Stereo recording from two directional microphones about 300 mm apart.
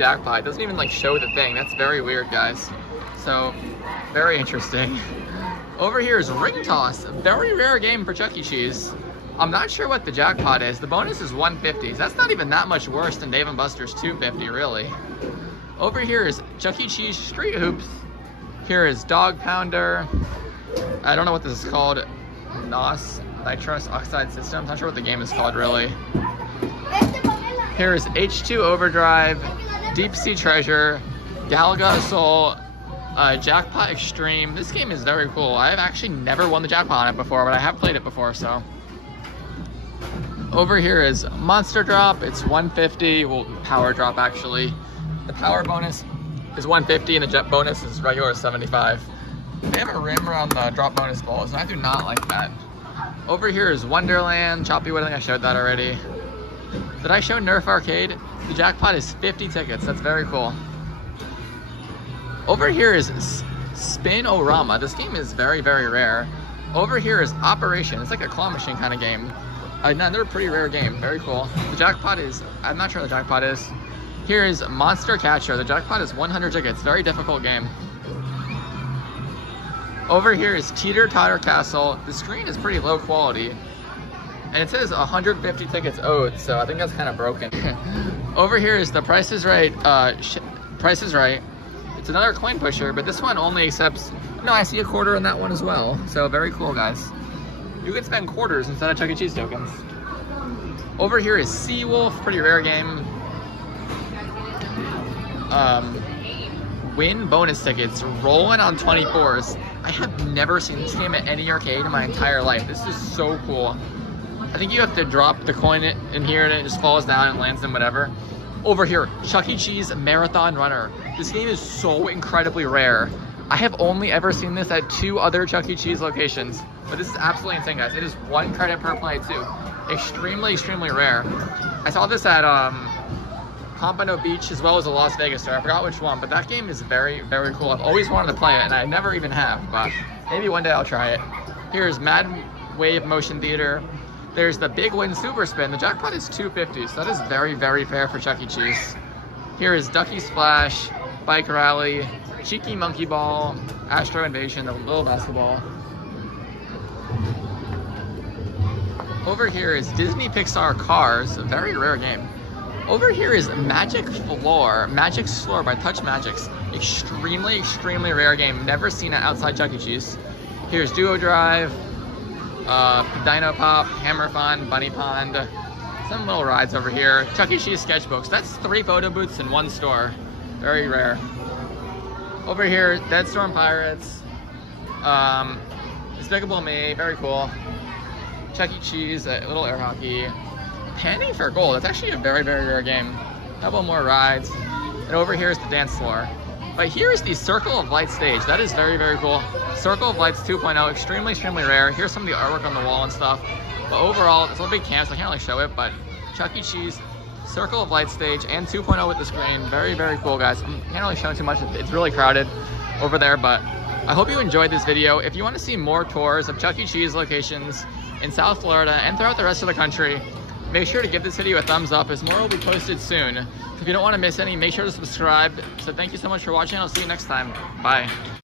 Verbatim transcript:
Jackpot. It doesn't even like show the thing. That's very weird, guys. So, very interesting. Over here is Ring Toss. A very rare game for Chuck E. Cheese. I'm not sure what the jackpot is. The bonus is one fifty. That's not even that much worse than Dave and Buster's two fifty, really. Over here is Chuck E. Cheese Street Hoops. Here is Dog Pounder. I don't know what this is called. N O S, Nitrous Oxide System. Not sure what the game is called, really. Here is H two Overdrive, Deep Sea Treasure, Galaga Soul, uh, Jackpot Extreme. This game is very cool. I've actually never won the jackpot on it before, but I have played it before, so. Over here is Monster Drop. It's one fifty. Well, Power Drop, actually. The power bonus is one fifty, and the jet bonus is regular seventy-five. They have a rim around the drop bonus balls, and I do not like that. Over here is Wonderland, Choppy Wood. I think I showed that already. Did I show Nerf Arcade? The jackpot is fifty tickets. That's very cool. Over here is Spin-O-Rama. This game is very, very rare. Over here is Operation. It's like a claw machine kind of game. Another pretty rare game. Very cool. The jackpot is, I'm not sure what the jackpot is. Here is Monster Catcher. The jackpot is one hundred tickets. Very difficult game. Over here is Teeter Totter Castle. The screen is pretty low quality. And it says one hundred fifty tickets owed, so I think that's kind of broken. Over here is the Price is Right. Uh, Price is Right. It's another coin pusher, but this one only accepts... No, I see a quarter in that one as well. So very cool, guys. You can spend quarters instead of Chuck E. Cheese tokens. Over here is Seawolf. Pretty rare game. Um, win bonus tickets. Rolling on twenty-fours. I have never seen this game at any arcade in my entire life. This is so cool. I think you have to drop the coin in here and it just falls down and lands in whatever. Over here, Chuck E. Cheese Marathon Runner. This game is so incredibly rare. I have only ever seen this at two other Chuck E. Cheese locations. But this is absolutely insane, guys. It is one credit per play, too. Extremely, extremely rare. I saw this at um, Pompano Beach as well as a Las Vegas store. I forgot which one, but that game is very, very cool. I've always wanted to play it, and I never even have, but maybe one day I'll try it. Here's Mad Wave Motion Theater. There's the Big Win Super Spin. The jackpot is two fifty, so that is very, very fair for Chuck E. Cheese. Here is Ducky Splash, Bike Rally, Cheeky Monkey Ball, Astro Invasion, the little basketball. Over here is Disney Pixar Cars, a very rare game. Over here is Magic Floor, Magic's Floor by Touch Magics. Extremely, extremely rare game. Never seen it outside Chuck E. Cheese. Here's Duo Drive, uh, Dino Pop, Hammer Fun, Bunny Pond, some little rides over here. Chuck E. Cheese sketchbooks. That's three photo booths in one store. Very rare. Over here, Dead Storm Pirates, um, Despicable Me, very cool. Chuck E. Cheese, a little air hockey. Panning for Gold, that's actually a very, very rare game. A couple more rides. And over here is the dance floor. But here is the Circle of Light stage. That is very, very cool. Circle of Lights two point oh, extremely, extremely rare. Here's some of the artwork on the wall and stuff. But overall, it's a big camp, so I can't really show it, but Chuck E. Cheese, Circle of Light stage, and two point oh with the screen. Very, very cool, guys. I can't really show too much. It's really crowded over there, but I hope you enjoyed this video. If you want to see more tours of Chuck E. Cheese locations in South Florida and throughout the rest of the country, make sure to give this video a thumbs up, as more will be posted soon. If you don't want to miss any, make sure to subscribe. So thank you so much for watching. I'll see you next time. Bye.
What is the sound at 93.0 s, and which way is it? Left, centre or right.
Speech, centre.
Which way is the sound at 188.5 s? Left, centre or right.
Centre.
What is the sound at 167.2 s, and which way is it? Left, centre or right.
Speech, centre.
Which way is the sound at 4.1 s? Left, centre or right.
Centre.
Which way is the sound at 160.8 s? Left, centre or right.
Centre.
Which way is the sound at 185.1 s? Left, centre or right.
Centre.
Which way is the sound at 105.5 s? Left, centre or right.
Left.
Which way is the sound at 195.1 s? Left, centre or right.
Centre.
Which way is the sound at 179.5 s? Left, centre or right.
Left.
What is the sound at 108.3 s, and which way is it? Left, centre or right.
Speech, left.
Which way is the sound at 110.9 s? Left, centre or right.
Centre.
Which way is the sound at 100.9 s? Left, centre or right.
Centre.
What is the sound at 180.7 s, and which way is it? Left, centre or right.
Speech, left.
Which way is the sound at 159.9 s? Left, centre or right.
Centre.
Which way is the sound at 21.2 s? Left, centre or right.
Centre.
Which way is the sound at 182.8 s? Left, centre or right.
Centre.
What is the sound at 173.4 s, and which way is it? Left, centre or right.
Speech, centre.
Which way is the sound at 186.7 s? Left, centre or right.
Centre.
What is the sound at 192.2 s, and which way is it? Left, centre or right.
Speech, left.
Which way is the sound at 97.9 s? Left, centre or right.
Centre.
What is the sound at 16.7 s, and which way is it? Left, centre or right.
Speech, centre.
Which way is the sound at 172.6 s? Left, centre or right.
Left.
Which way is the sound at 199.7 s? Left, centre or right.
Centre.